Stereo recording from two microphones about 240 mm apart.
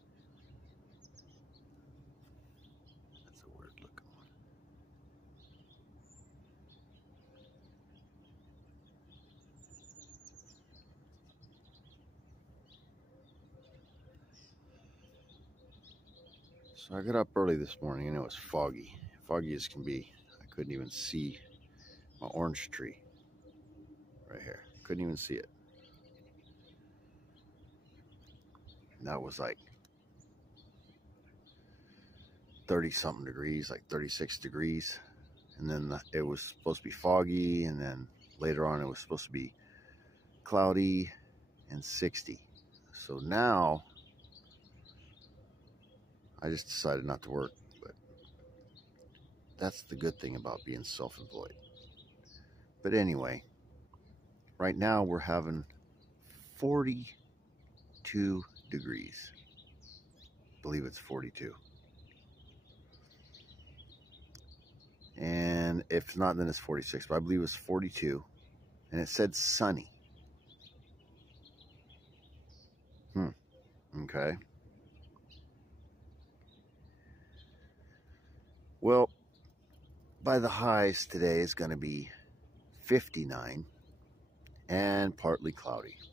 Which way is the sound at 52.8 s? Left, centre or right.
Centre.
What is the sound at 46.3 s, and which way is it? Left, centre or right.
Speech, centre.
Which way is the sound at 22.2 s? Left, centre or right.
Centre.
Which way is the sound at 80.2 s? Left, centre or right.
Centre.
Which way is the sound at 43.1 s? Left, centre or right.
Centre.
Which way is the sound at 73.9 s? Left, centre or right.
Centre.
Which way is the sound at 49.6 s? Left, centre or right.
Centre.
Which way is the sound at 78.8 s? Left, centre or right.
Centre.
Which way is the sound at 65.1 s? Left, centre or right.
Centre.